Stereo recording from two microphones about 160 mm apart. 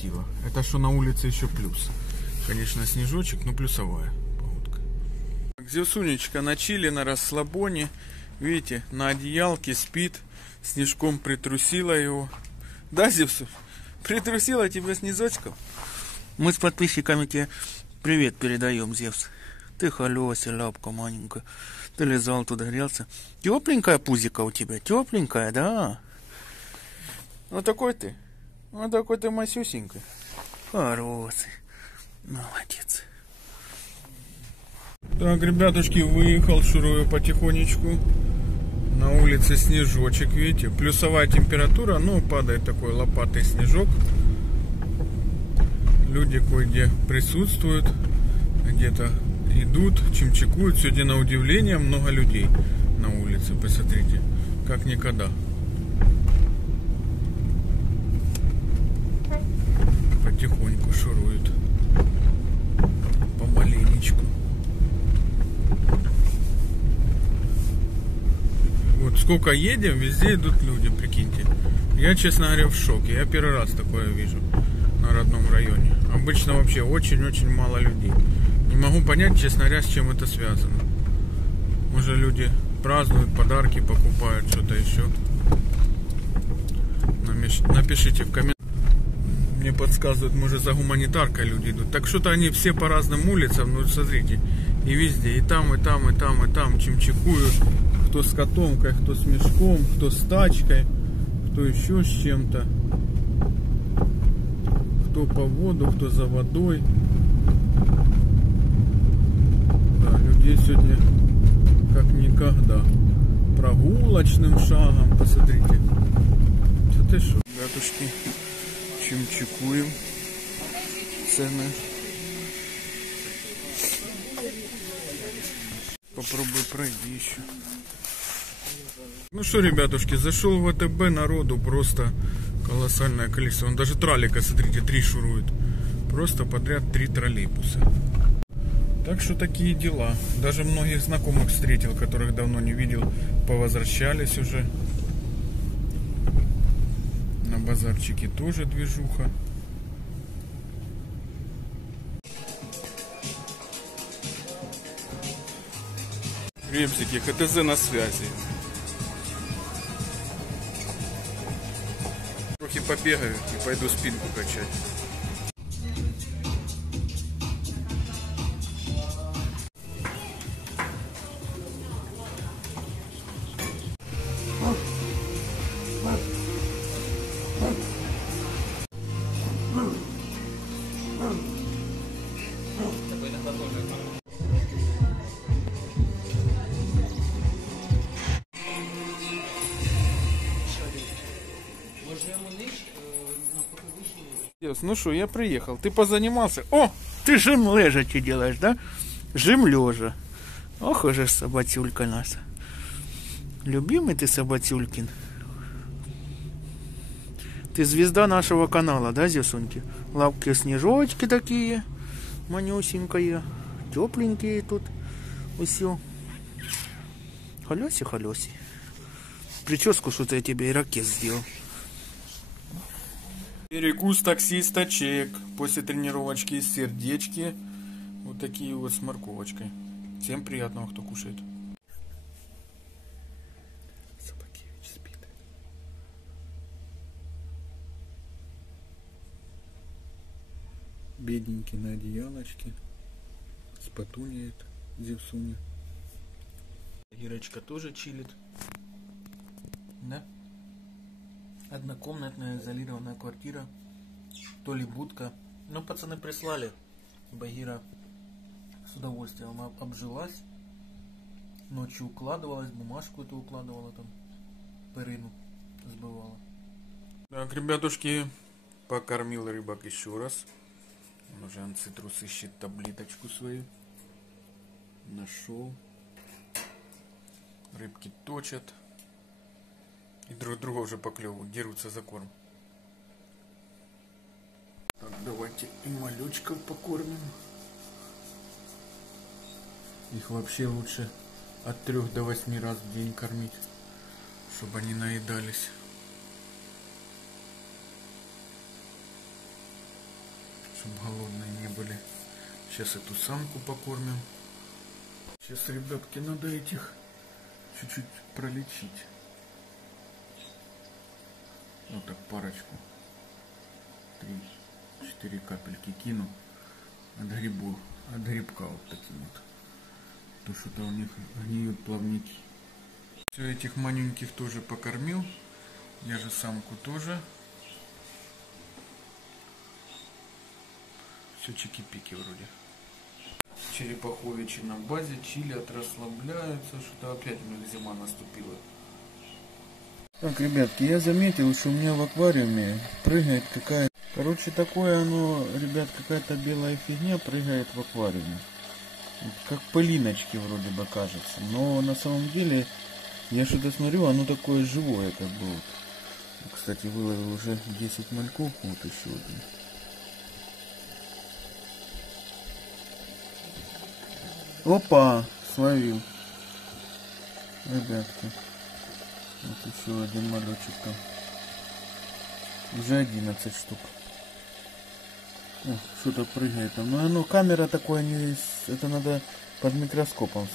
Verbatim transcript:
перспектива. Это что на улице еще плюс. Конечно, снежочек, но плюсовая погодка. Зевсунечка на чили, на расслабоне. Видите, на одеялке спит. Снежком притрусила его. Да, Зевсу? Притрусила тебя снизочком? Мы с подписчиками тебе привет передаем, Зевс. Ты холёся, лапка маленькая. Ты лизал туда, грелся. Тепленькая пузика у тебя, тепленькая, да. Вот такой ты. Вот такой ты масюсенький. Хороший. Молодец. Так, ребятушки, выехал, шурую потихонечку. На улице снежочек, видите. Плюсовая температура, ну, падает такой лопатый снежок. Люди кое-где присутствуют. Где-то идут, чимчикуют. Сегодня, на удивление, много людей на улице. Посмотрите, как никогда. Потихоньку шуруют. Помаленечку. Вот сколько едем, везде идут люди, прикиньте. Я, честно говоря, в шоке. Я первый раз такое вижу на родном районе. Обычно вообще очень-очень мало людей. Не могу понять, честно говоря, с чем это связано. Может, люди празднуют, подарки покупают, что-то еще. Напишите в комментариях. Мне подсказывают, может, за гуманитаркой люди идут. Так что-то они все по разным улицам, ну, смотрите. И везде, и там, и там, и там, и там чимчикуют. Кто с котомкой, кто с мешком, кто с тачкой, кто еще с чем-то. Кто по воду, кто за водой. Да, людей сегодня как никогда. Прогулочным шагом, посмотрите. Это что, ребятушки, чимчикуем. Цены. Попробуй пройди еще. Ну что, ребятушки, зашел в ВТБ, народу просто колоссальное количество. Он даже троллейка, смотрите, три шурует. Просто подряд три троллейбуса. Так что такие дела. Даже многих знакомых встретил, которых давно не видел, повозвращались уже. На базарчике тоже движуха. Ребзики, ХТЗ на связи. Трохи побегаю и пойду спинку качать. Може, вони Ну что, я приехал. Ты позанимался? О, ты жим лежачи делаешь, да? Жим лежа. Ох уже собацюлька наша. Любимый ты собацюлькин. Ты звезда нашего канала, да, Зюсуньки? Лапки снежочки такие. Манюсенькие. Тепленькие тут. Все. Холёси, холёси. Прическу что-то я тебе ирокез сделал. Перекус таксиста чек. После тренировочки из сердечки. Вот такие вот с морковочкой. Всем приятного, кто кушает. Собакевич спит. Бедненький на одеялочке. Спотунеет Зевсуня. Ирочка тоже чилит. Да? Однокомнатная изолированная квартира. То ли будка. Ну, пацаны прислали. Багира с удовольствием обжилась. Ночью укладывалась, бумажку эту укладывала там. Перину сбывала. Так, ребятушки, покормил рыбок еще раз. Он уже Анцитрус ищет таблеточку свою. Нашел. Рыбки точат. И друг друга уже поклевывают, дерутся за корм. Так, давайте и малючков покормим. Их вообще лучше от трех до восьми раз в день кормить, чтобы они наедались. Чтобы голодные не были. Сейчас эту самку покормим. Сейчас, ребятки, надо этих чуть-чуть пролечить. Вот так парочку. Три-четыре капельки кину от грибу, от грибка вот таким вот. То что-то у них гниют плавники. Все, этих манюньких тоже покормил. Я же самку тоже. Все чики-пики вроде. Черепаховичи на базе чилят, расслабляются. Что-то опять у них зима наступила. Так, ребятки, я заметил, что у меня в аквариуме прыгает какая-то... Короче, такое оно, ребят, какая-то белая фигня прыгает в аквариуме. Как пылиночки вроде бы кажется. Но на самом деле, я что-то смотрю, оно такое живое, как бы вот. Кстати, выловил уже десять мальков. Вот еще один. Опа! Словил. Ребятки. Вот еще один малючек там. Уже одиннадцать штук. Что-то прыгает там. Но оно, камера такое не... Это надо под микроскопом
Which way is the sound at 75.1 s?
5° right (ahead or behind).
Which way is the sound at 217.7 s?
Centre (ahead or behind).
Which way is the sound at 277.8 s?
Centre (ahead or behind).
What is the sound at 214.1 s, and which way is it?
Speech, centre (ahead or behind).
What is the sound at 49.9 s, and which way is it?
Speech, 5° right (ahead or behind).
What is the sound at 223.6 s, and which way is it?
Speech, centre (ahead or behind).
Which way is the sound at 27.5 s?
Centre (ahead or behind).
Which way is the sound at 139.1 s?
Centre (ahead or behind).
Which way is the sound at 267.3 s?
Centre (ahead or behind).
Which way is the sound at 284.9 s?
Centre (ahead or behind).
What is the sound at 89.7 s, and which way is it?
Speech, 20° right (ahead or behind).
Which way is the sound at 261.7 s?
15° left (ahead or behind).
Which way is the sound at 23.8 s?
5° left (ahead or behind).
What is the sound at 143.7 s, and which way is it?
Speech, centre (ahead or behind).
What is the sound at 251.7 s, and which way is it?
Speech, 15° left (ahead or behind).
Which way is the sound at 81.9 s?
5° right (ahead or behind).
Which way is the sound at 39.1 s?
Centre (ahead or behind).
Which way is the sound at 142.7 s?
Centre (ahead or behind).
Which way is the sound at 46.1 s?
5° right (ahead or behind).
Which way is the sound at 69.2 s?
Centre (ahead or behind).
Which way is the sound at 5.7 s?
Centre (ahead or behind).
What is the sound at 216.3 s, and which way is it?
Zipper, 5° right (ahead or behind).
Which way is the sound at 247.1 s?
5° left (ahead or behind).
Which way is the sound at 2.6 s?
Centre (ahead or behind).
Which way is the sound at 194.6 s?
Centre (ahead or behind).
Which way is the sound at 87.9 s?
5° right (ahead or behind).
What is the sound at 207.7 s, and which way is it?
Speech, centre (ahead or behind).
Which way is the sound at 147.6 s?
Centre (ahead or behind).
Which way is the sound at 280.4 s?
Centre (ahead or behind).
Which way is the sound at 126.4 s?
Centre (ahead or behind).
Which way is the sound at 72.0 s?
10° right (ahead or behind).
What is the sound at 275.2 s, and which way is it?
Speech, 55° left (ahead or behind).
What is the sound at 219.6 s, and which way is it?
Speech, 10° right (ahead or behind).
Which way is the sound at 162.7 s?
Centre (ahead or behind).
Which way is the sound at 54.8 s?
5° right (ahead or behind).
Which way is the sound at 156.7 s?
Centre (ahead or behind).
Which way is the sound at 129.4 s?
Centre (ahead or behind).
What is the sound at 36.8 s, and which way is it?
Speech, centre (ahead or behind).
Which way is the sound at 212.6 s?
Centre (ahead or behind).